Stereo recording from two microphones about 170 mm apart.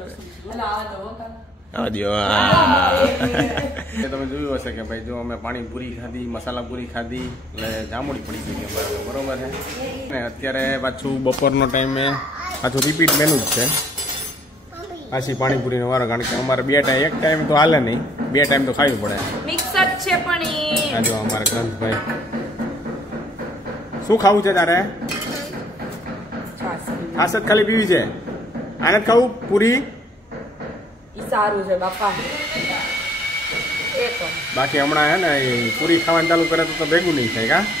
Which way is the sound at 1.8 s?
10° left (ahead or behind).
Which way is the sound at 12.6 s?
20° left (ahead or behind).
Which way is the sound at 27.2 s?
20° left (ahead or behind).